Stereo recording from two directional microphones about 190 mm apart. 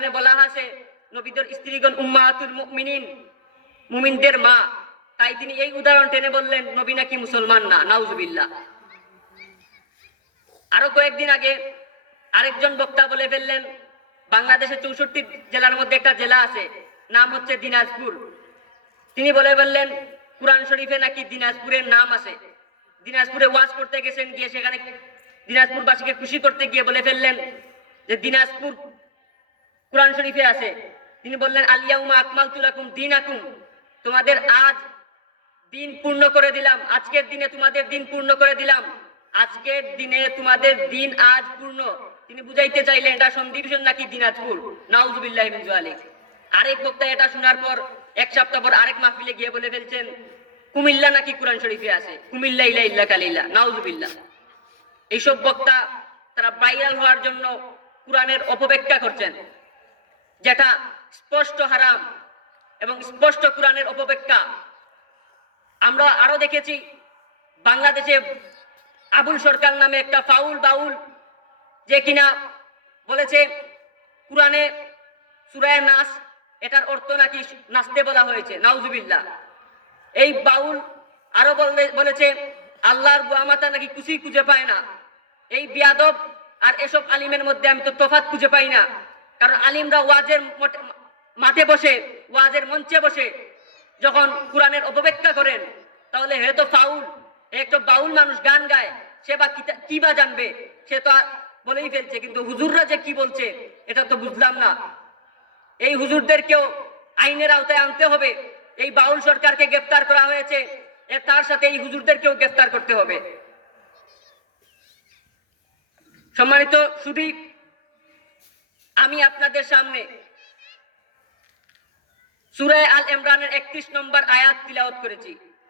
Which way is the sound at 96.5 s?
65° right (ahead or behind).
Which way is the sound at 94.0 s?
65° right (ahead or behind).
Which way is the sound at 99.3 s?
45° right (ahead or behind).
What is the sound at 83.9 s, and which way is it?
A man's voice, 45° right (ahead or behind).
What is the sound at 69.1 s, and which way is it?
A man's voice, 45° right (ahead or behind).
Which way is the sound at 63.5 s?
45° right (ahead or behind).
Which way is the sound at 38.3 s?
65° right (ahead or behind).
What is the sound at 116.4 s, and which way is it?
A man's voice, 65° right (ahead or behind).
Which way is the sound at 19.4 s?
65° right (ahead or behind).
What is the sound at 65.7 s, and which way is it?
A man's voice, 65° right (ahead or behind).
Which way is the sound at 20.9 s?
65° right (ahead or behind).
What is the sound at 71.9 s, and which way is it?
A man's voice, 60° right (ahead or behind).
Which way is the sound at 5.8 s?
65° right (ahead or behind).